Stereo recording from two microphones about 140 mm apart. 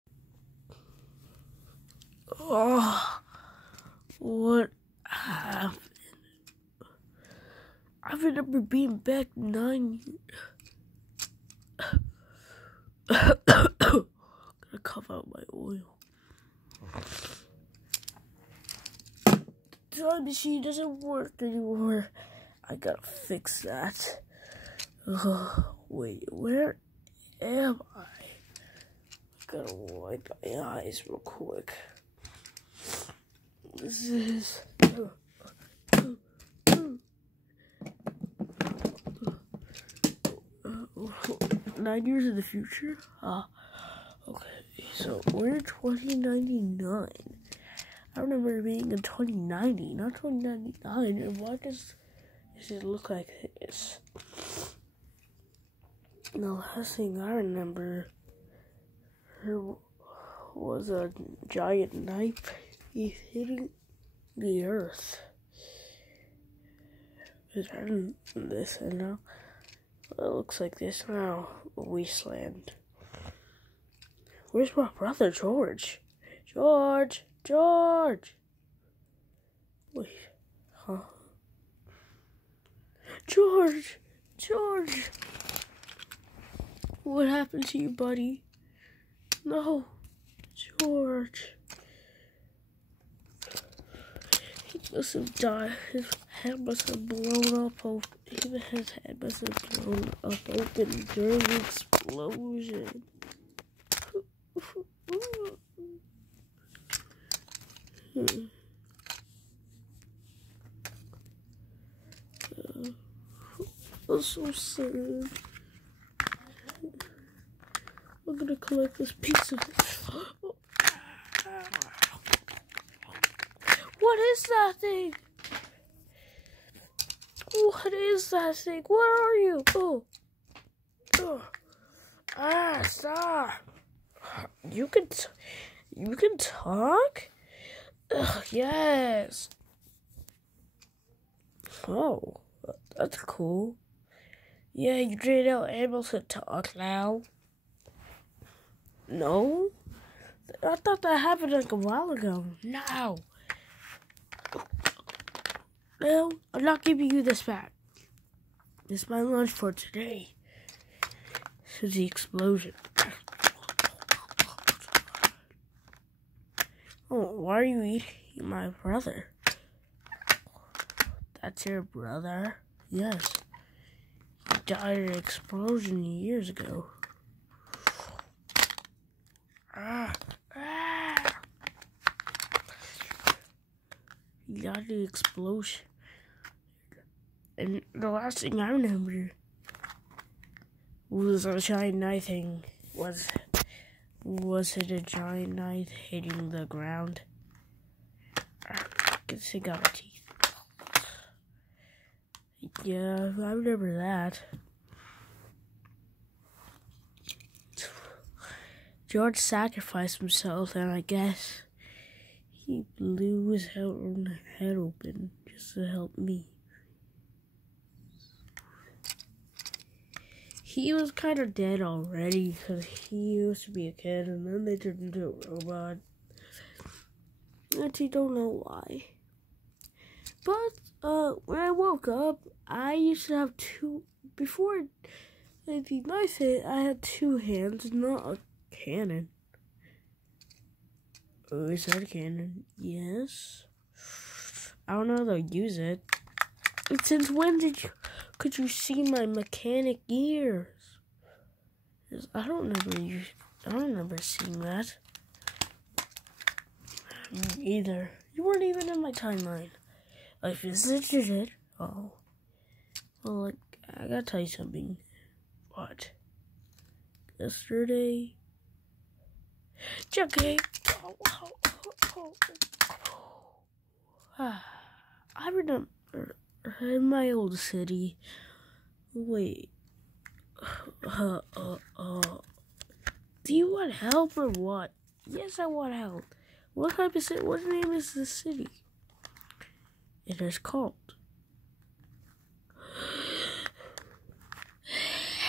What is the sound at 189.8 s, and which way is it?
Scissors, 30° right (ahead or behind).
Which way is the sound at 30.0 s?
5° right (ahead or behind).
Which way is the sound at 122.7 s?
15° right (ahead or behind).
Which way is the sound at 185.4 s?
5° right (ahead or behind).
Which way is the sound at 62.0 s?
Centre (ahead or behind).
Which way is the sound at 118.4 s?
10° left (ahead or behind).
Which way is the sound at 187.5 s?
Centre (ahead or behind).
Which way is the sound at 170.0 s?
20° right (ahead or behind).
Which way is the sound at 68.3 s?
15° right (ahead or behind).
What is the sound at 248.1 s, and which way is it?
Speech, centre (ahead or behind).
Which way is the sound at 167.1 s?
5° left (ahead or behind).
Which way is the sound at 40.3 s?
20° right (ahead or behind).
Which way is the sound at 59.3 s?
10° right (ahead or behind).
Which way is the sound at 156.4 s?
Centre (ahead or behind).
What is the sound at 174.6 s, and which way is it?
Speech, centre (ahead or behind).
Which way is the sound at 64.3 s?
10° right (ahead or behind).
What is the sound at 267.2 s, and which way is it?
Speech, 10° left (ahead or behind).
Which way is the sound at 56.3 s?
10° right (ahead or behind).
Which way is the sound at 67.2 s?
5° right (ahead or behind).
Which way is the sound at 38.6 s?
10° right (ahead or behind).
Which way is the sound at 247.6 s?
15° right (ahead or behind).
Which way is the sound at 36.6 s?
15° right (ahead or behind).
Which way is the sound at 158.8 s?
10° right (ahead or behind).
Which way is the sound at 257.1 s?
5° right (ahead or behind).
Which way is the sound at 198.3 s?
10° right (ahead or behind).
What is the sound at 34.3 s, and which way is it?
Speech, 10° right (ahead or behind).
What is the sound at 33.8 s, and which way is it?
Speech, 10° left (ahead or behind).